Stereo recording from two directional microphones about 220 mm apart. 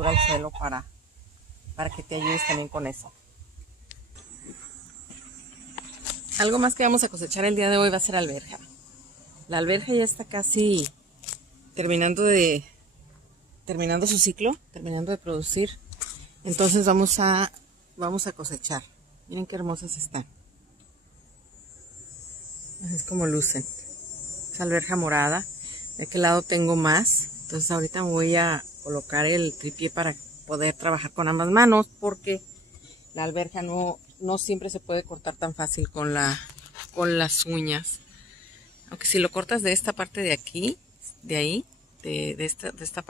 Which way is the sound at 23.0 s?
10° right (ahead or behind).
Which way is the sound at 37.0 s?
Centre (ahead or behind).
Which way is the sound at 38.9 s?
5° right (ahead or behind).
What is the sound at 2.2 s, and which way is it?
Speech, 40° right (ahead or behind).